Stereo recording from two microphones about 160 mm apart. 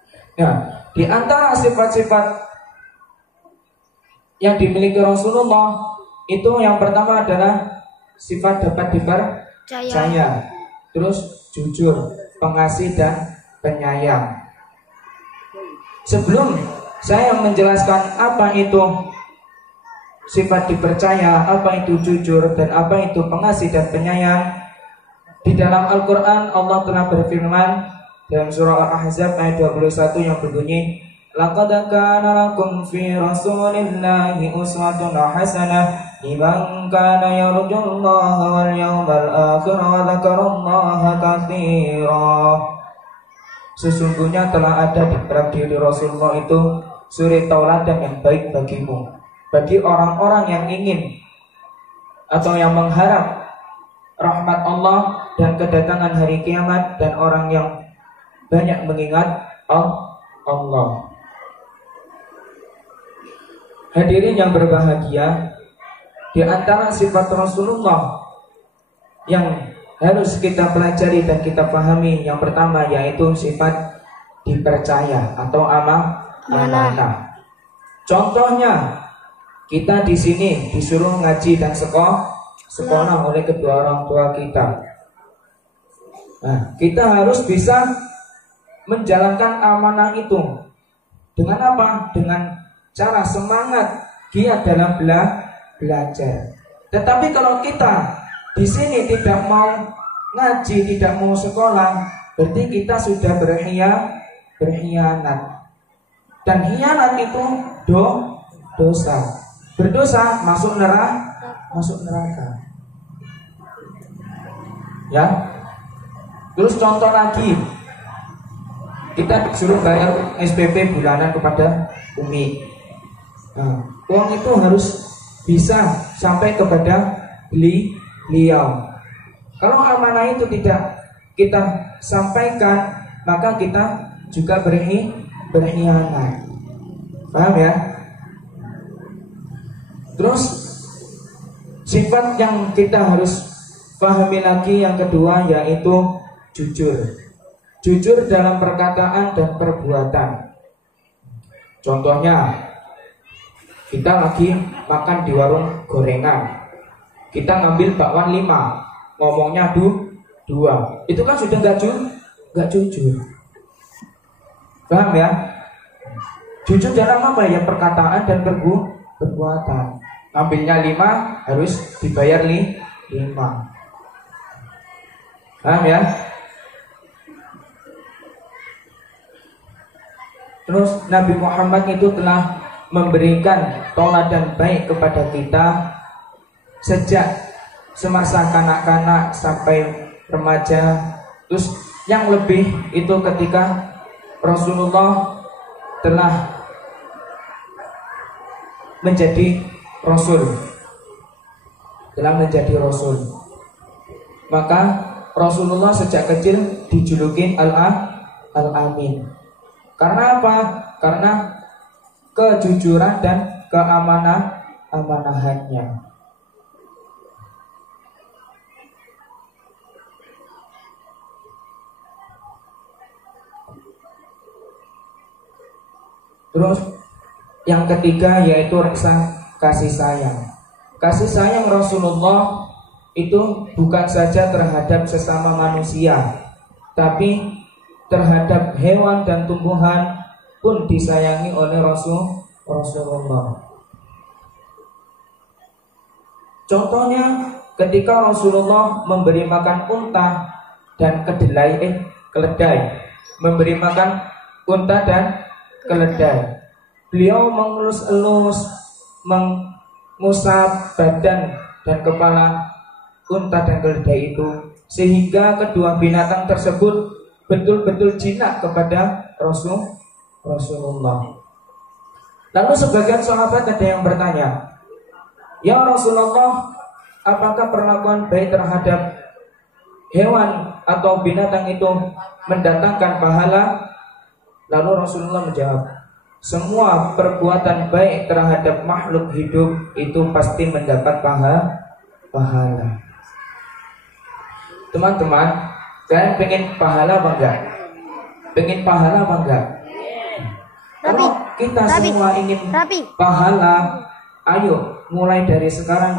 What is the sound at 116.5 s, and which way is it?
A man's voice, 90° right.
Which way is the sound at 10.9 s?
90° right.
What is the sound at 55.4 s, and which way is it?
Speech, 90° right.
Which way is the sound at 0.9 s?
90° right.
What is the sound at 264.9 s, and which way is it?
A man's voice, 90° right.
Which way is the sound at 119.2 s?
90° right.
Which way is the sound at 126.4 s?
90° right.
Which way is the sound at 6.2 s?
90° right.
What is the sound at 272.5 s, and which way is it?
A man's voice, 90° right.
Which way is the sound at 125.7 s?
80° right.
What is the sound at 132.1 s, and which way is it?
Speech, 85° right.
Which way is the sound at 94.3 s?
80° right.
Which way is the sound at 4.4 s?
90° right.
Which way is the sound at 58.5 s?
90° right.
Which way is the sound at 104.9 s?
90° right.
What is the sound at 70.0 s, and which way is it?
Speech, 90° right.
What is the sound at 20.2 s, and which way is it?
Speech, 90° right.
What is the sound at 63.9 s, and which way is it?
Speech, 90° right.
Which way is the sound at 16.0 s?
90° right.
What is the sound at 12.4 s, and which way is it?
Speech, 90° right.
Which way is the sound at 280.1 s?
90° right.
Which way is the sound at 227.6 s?
80° right.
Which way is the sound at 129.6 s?
85° right.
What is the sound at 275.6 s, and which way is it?
A man's voice, 90° right.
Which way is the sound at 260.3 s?
90° right.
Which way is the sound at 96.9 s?
90° right.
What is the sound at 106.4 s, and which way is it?
A man's voice, 90° right.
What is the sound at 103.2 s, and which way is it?
A man's voice, 90° right.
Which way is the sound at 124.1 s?
90° right.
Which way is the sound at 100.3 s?
90° right.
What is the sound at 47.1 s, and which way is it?
Speech, 90° right.